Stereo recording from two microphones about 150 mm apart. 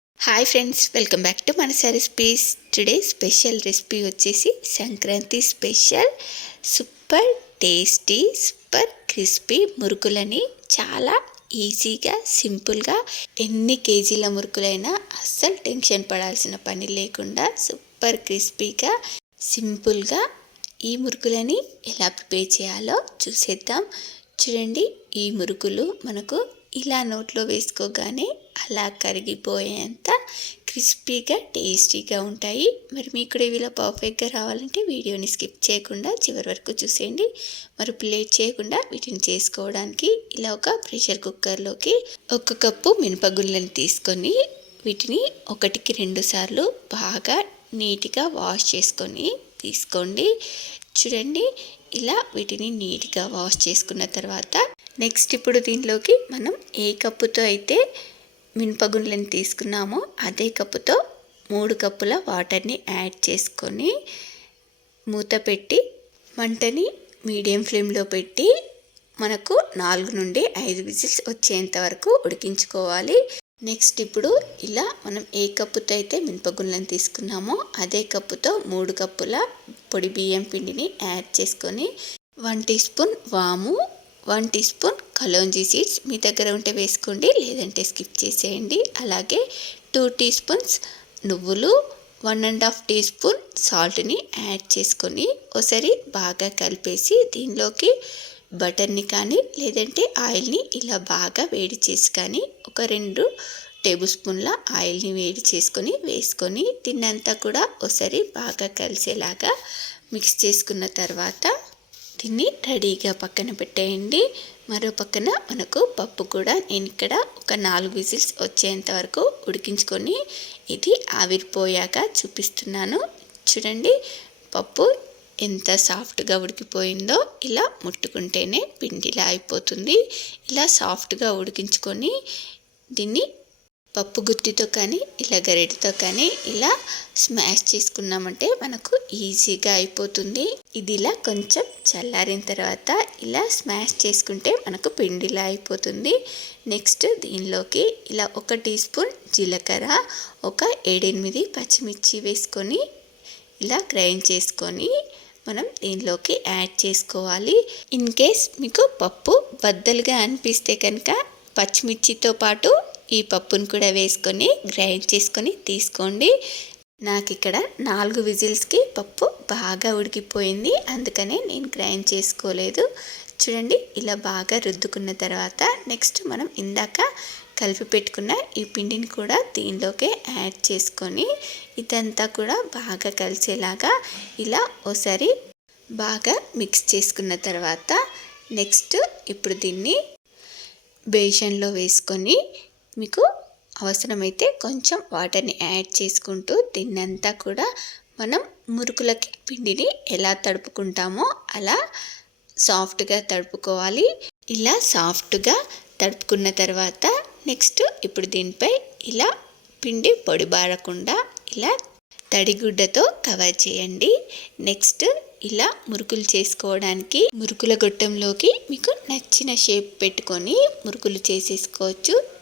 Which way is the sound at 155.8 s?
30° left (ahead or behind).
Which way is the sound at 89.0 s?
40° left (ahead or behind).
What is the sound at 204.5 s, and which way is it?
A woman's voice, 50° left (ahead or behind).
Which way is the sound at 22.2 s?
30° left (ahead or behind).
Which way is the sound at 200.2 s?
25° left (ahead or behind).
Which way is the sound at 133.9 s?
30° left (ahead or behind).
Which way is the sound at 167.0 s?
25° left (ahead or behind).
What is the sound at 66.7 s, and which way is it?
A woman's voice, 20° left (ahead or behind).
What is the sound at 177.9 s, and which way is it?
Speech, 25° left (ahead or behind).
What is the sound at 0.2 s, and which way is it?
A woman's voice, 60° left (ahead or behind).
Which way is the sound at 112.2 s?
40° left (ahead or behind).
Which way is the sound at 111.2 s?
35° left (ahead or behind).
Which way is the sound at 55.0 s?
30° left (ahead or behind).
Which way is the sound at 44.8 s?
45° left (ahead or behind).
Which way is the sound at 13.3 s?
30° left (ahead or behind).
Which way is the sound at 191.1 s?
20° left (ahead or behind).